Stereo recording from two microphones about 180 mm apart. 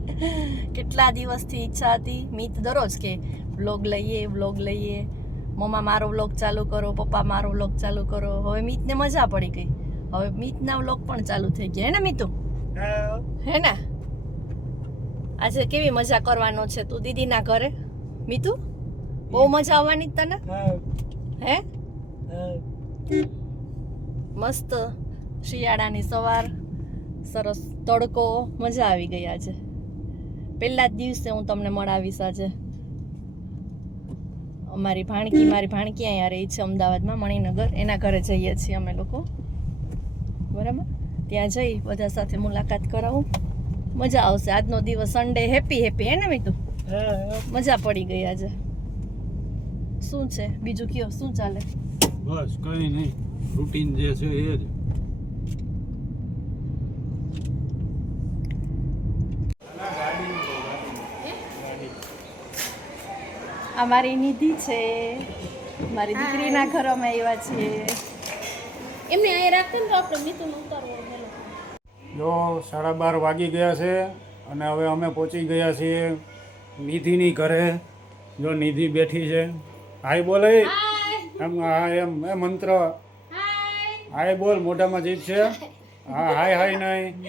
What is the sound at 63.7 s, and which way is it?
A woman's voice, 5° left (ahead or behind).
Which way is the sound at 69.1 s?
50° right (ahead or behind).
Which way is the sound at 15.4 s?
35° right (ahead or behind).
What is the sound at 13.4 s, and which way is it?
Speech, 30° right (ahead or behind).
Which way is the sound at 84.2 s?
5° right (ahead or behind).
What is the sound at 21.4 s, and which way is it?
Speech, 35° right (ahead or behind).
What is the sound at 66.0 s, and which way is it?
A woman's voice, 5° right (ahead or behind).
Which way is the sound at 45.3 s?
Centre (ahead or behind).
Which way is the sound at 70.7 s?
35° right (ahead or behind).